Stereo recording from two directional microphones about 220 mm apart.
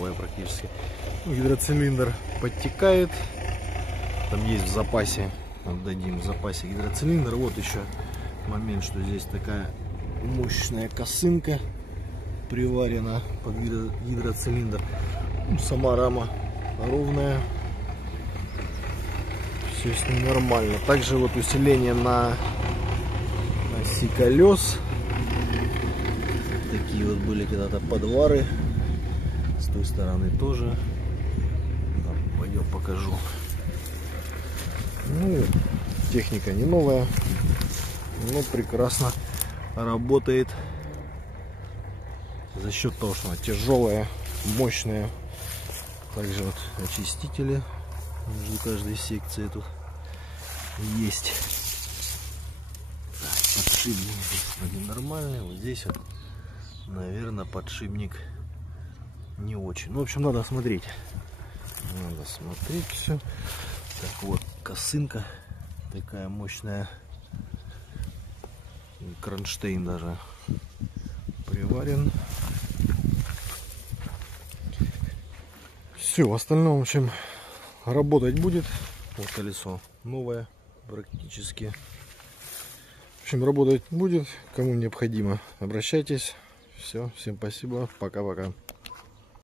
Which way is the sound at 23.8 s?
10° left (ahead or behind).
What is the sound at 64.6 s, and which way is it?
Speech, 5° left (ahead or behind).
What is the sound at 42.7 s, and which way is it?
Speech, 10° right (ahead or behind).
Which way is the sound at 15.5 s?
5° right (ahead or behind).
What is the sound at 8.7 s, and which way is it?
Speech, 5° right (ahead or behind).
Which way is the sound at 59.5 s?
Centre (ahead or behind).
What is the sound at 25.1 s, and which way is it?
Vehicle, 40° left (ahead or behind).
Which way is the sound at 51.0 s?
10° right (ahead or behind).